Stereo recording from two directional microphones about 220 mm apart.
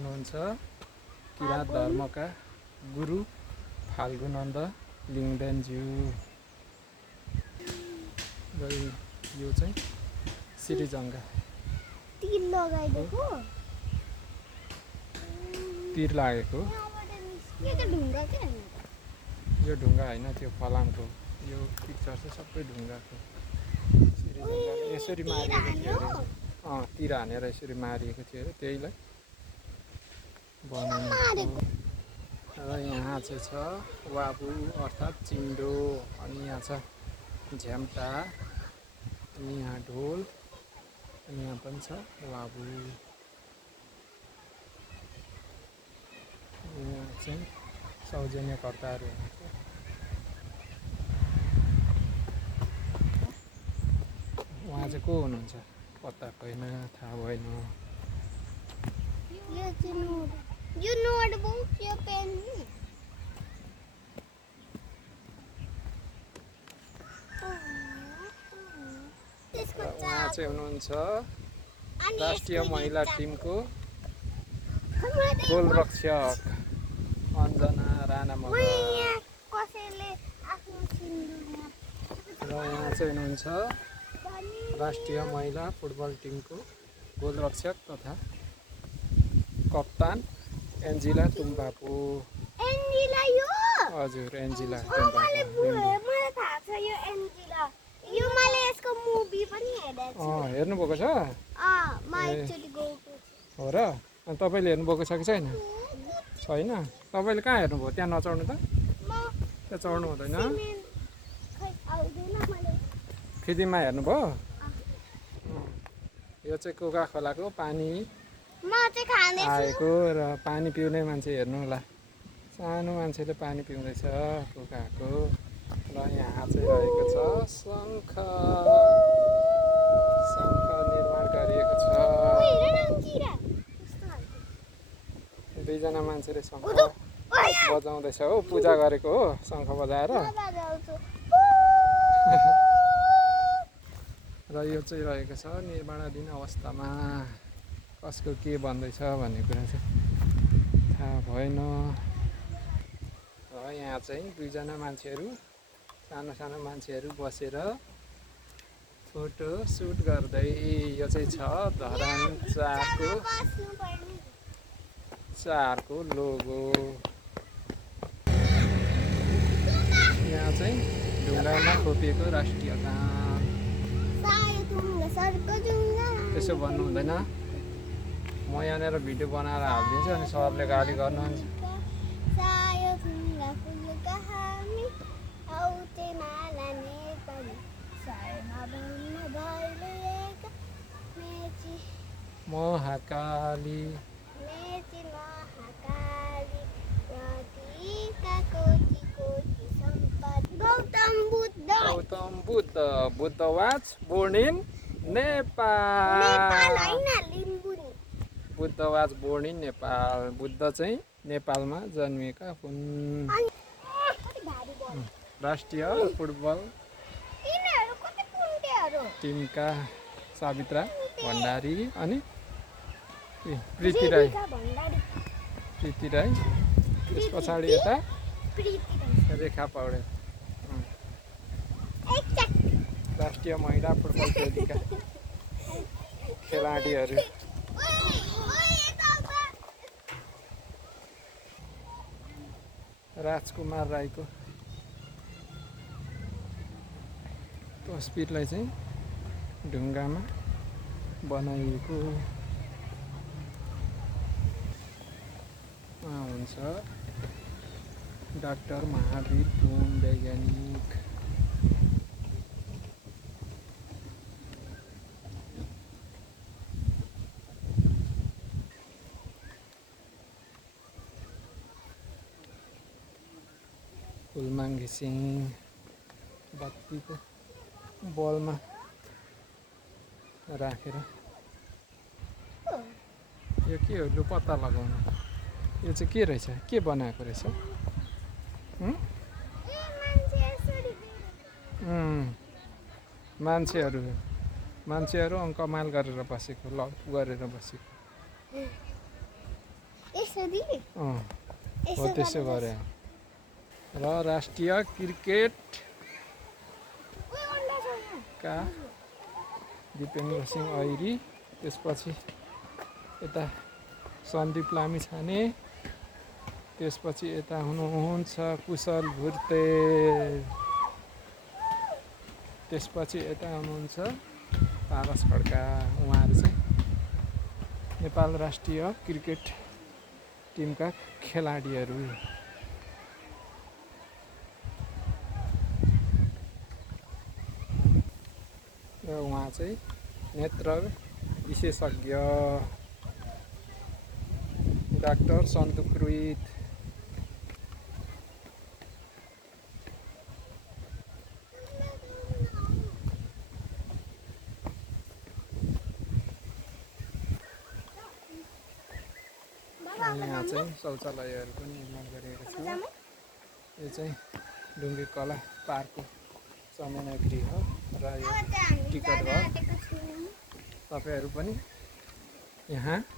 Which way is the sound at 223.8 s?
15° left (ahead or behind).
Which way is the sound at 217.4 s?
35° right (ahead or behind).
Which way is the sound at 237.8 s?
15° right (ahead or behind).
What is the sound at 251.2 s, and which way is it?
Speech, 10° left (ahead or behind).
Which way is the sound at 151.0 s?
5° left (ahead or behind).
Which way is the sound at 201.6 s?
25° right (ahead or behind).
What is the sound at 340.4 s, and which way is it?
Speech, centre (ahead or behind).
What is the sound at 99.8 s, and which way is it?
Speech, 5° right (ahead or behind).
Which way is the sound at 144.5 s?
5° left (ahead or behind).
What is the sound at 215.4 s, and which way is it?
Speech, centre (ahead or behind).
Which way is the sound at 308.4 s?
5° left (ahead or behind).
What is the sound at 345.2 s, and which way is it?
Speech, 5° left (ahead or behind).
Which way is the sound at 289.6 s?
15° left (ahead or behind).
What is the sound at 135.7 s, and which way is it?
Speech, 5° left (ahead or behind).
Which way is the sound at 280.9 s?
10° left (ahead or behind).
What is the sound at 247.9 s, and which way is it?
Speech, 5° left (ahead or behind).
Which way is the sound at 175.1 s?
30° right (ahead or behind).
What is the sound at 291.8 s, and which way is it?
Speech, 5° left (ahead or behind).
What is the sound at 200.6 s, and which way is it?
Child singing, 40° right (ahead or behind).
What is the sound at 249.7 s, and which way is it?
Speech, 5° left (ahead or behind).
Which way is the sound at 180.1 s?
Centre (ahead or behind).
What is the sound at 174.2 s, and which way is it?
Music, 20° right (ahead or behind).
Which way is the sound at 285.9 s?
Centre (ahead or behind).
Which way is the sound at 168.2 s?
55° right (ahead or behind).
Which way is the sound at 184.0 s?
10° left (ahead or behind).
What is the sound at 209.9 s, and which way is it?
Speech, 5° left (ahead or behind).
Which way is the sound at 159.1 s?
Centre (ahead or behind).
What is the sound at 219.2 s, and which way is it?
Speech, 5° left (ahead or behind).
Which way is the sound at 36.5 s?
Centre (ahead or behind).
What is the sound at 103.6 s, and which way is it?
Speech, 5° left (ahead or behind).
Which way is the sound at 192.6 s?
Centre (ahead or behind).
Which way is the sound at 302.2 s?
Centre (ahead or behind).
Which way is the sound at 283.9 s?
Centre (ahead or behind).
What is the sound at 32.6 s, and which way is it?
Speech, 5° right (ahead or behind).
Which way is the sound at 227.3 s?
Centre (ahead or behind).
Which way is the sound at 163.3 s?
5° right (ahead or behind).